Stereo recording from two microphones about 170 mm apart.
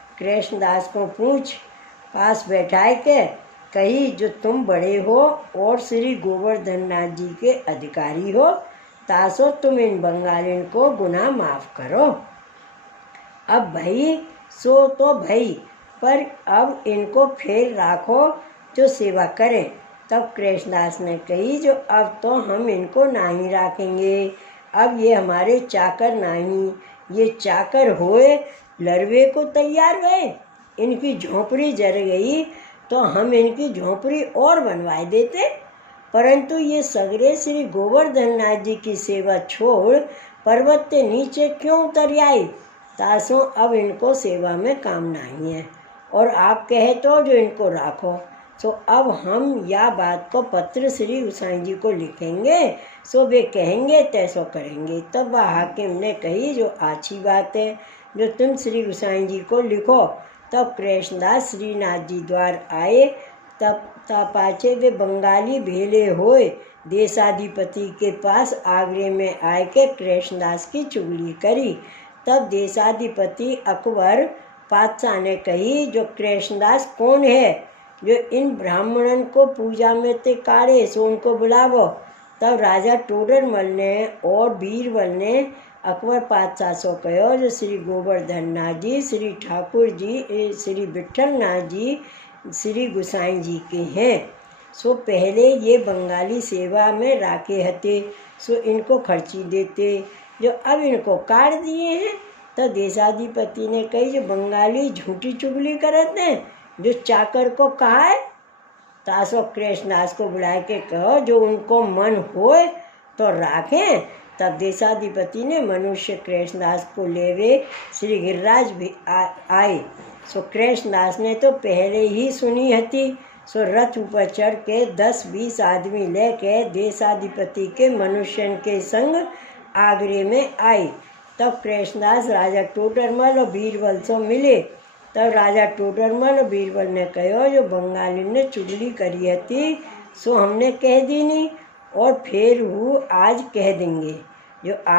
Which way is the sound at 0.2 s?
65° left (ahead or behind).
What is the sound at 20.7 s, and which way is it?
Speech, 65° left (ahead or behind).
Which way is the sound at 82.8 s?
65° left (ahead or behind).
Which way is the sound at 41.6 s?
60° left (ahead or behind).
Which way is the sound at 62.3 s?
60° left (ahead or behind).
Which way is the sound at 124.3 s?
65° left (ahead or behind).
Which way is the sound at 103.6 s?
65° left (ahead or behind).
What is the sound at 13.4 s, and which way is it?
A woman's voice, 65° left (ahead or behind).